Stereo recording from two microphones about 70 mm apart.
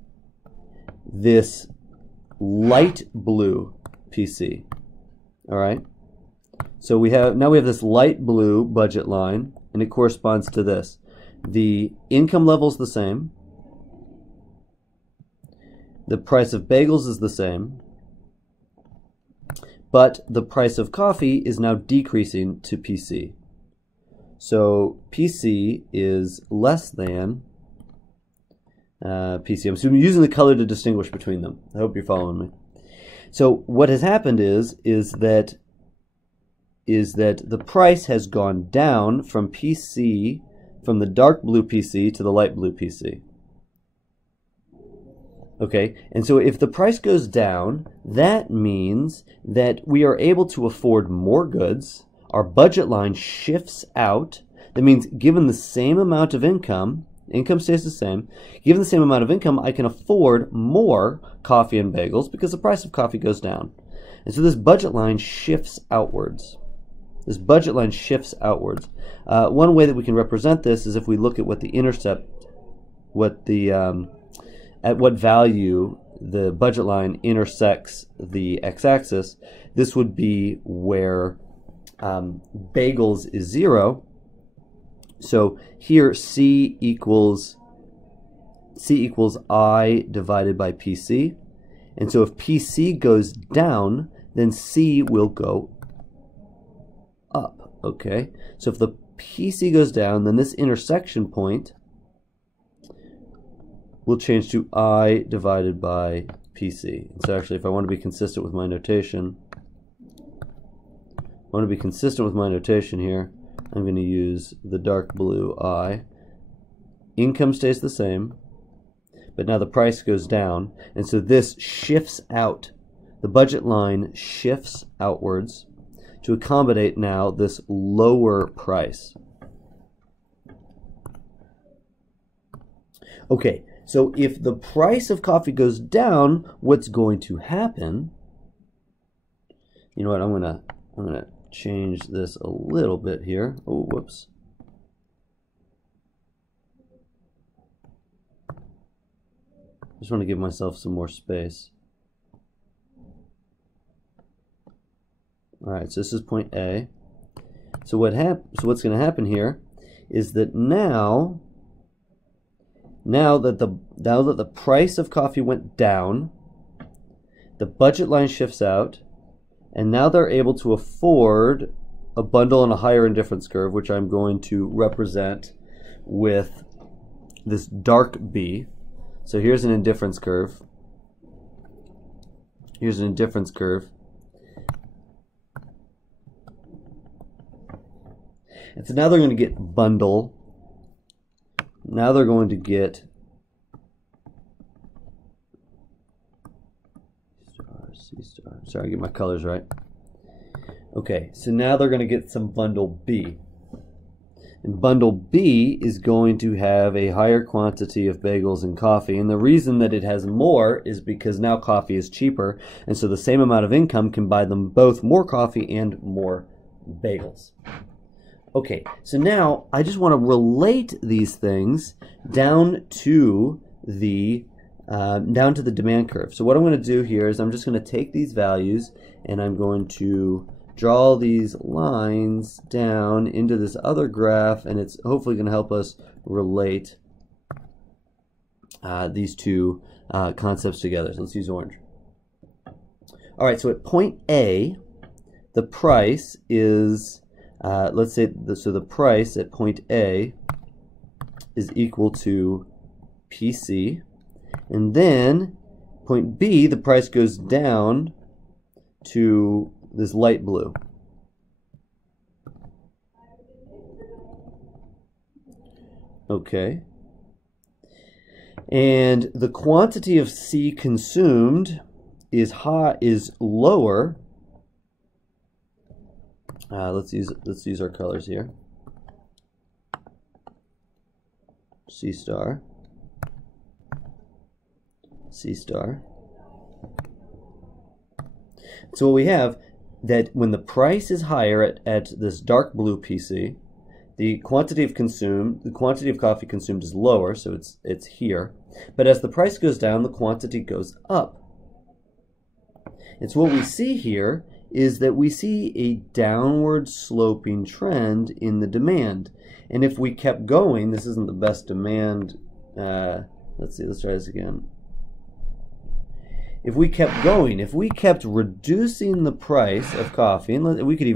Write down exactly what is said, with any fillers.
this light blue P C. All right. So we have now we have this light blue budget line, and it corresponds to this. The income level is the same. The price of bagels is the same. But the price of coffee is now decreasing to P C. So P C is less than uh, P C. I'm using the color to distinguish between them. I hope you're following me. So what has happened is is that is that the price has gone down from P C, from the dark blue P C to the light blue P C. Okay, and so if the price goes down, that means that we are able to afford more goods. Our budget line shifts out. That means given the same amount of income, income stays the same. Given the same amount of income, I can afford more coffee and bagels because the price of coffee goes down. And so this budget line shifts outwards. This budget line shifts outwards. Uh, one way that we can represent this is if we look at what the intercept, what the um, at what value the budget line intersects the x-axis. This would be where um, bagels is zero. So here C equals C equals I divided by P C. And so if P C goes down, then C will go up. Okay, so if the P C goes down, then this intersection point will change to I divided by P C. So actually, if I want to be consistent with my notation, I want to be consistent with my notation here, I'm going to use the dark blue I. Income stays the same, but now the price goes down, and so this shifts out. The budget line shifts outwards to accommodate now this lower price. Okay, so if the price of coffee goes down, what's going to happen? You know what? I'm gonna I'm gonna change this a little bit here. Oh, whoops. Just want to give myself some more space. All right, so this is point A. So what hap- So what's going to happen here is that now Now that the now that the price of coffee went down, the budget line shifts out, and now they're able to afford a bundle and a higher indifference curve, which I'm going to represent with this dark B. So here's an indifference curve. Here's an indifference curve. And so now they're going to get bundle. Now they're going to get star, C star. Sorry, I get my colors right. Okay, so now they're going to get some bundle B. And bundle B is going to have a higher quantity of bagels and coffee. And the reason that it has more is because now coffee is cheaper. And so the same amount of income can buy them both more coffee and more bagels. Okay, so now I just want to relate these things down to the uh, down to the demand curve. So what I'm going to do here is I'm just going to take these values and I'm going to draw these lines down into this other graph, and it's hopefully going to help us relate uh, these two uh, concepts together. So let's use orange. All right, so at point A, the price is, uh, let's say, the, so the price at point A is equal to P C, and then point B, the price goes down to this light blue. Okay. And the quantity of C consumed is high, is lower. Uh, let's use let's use our colors here. C star. C star. So what we have, that when the price is higher at, at this dark blue P C, the quantity of consumed, the quantity of coffee consumed is lower, so it's it's here. But as the price goes down, the quantity goes up. And so what we see here is that we see a downward sloping trend in the demand. And if we kept going, this isn't the best demand. Uh, let's see, let's try this again. If we kept going, if we kept reducing the price of coffee, and we could even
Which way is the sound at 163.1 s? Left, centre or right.
Left.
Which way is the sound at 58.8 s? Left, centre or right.
Left.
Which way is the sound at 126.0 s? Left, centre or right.
Left.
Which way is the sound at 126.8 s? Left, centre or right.
Left.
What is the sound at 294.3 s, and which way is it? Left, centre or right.
Speech, left.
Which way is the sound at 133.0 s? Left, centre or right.
Left.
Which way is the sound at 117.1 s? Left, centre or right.
Left.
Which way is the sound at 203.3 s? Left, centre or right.
Centre.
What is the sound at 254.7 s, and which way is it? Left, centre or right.
Speech, left.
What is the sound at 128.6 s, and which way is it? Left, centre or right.
Speech, left.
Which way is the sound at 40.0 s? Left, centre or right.
Left.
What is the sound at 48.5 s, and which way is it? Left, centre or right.
Speech, left.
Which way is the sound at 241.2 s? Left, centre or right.
Centre.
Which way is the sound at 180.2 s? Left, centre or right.
Left.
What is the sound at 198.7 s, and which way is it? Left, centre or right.
Speech, left.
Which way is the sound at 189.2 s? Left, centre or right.
Left.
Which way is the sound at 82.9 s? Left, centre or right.
Left.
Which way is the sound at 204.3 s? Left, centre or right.
Left.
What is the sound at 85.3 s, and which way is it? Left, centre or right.
Speech, left.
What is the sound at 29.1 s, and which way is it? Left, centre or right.
Speech, left.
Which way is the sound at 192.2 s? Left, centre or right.
Left.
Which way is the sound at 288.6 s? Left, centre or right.
Left.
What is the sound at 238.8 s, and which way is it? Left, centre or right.
Speech, left.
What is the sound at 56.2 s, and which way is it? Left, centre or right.
Speech, left.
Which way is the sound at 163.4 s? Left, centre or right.
Left.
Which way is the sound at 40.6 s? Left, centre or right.
Left.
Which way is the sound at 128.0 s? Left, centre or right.
Left.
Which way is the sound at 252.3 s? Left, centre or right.
Left.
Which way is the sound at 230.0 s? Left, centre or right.
Left.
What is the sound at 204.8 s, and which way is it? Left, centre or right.
Speech, left.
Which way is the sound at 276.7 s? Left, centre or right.
Left.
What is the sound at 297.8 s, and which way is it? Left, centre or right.
Speech, left.